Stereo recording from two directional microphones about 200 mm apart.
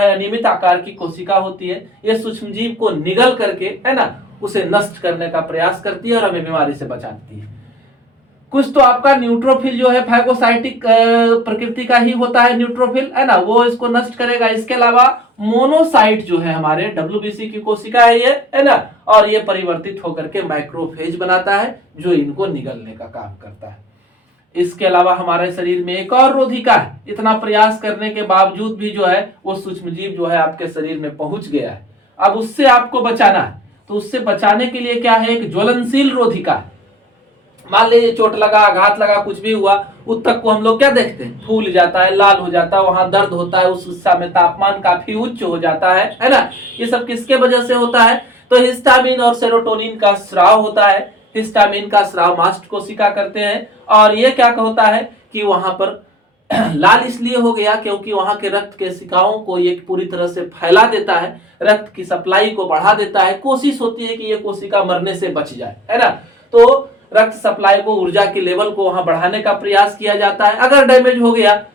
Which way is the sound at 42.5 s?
20° right (ahead or behind).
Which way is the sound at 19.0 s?
10° right (ahead or behind).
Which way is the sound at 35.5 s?
5° right (ahead or behind).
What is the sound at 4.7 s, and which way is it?
A man's voice, 10° right (ahead or behind).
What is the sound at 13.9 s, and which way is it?
A man's voice, 10° right (ahead or behind).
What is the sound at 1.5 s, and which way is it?
A man's voice, 10° right (ahead or behind).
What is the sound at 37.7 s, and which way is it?
Speech, 15° right (ahead or behind).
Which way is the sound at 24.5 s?
10° right (ahead or behind).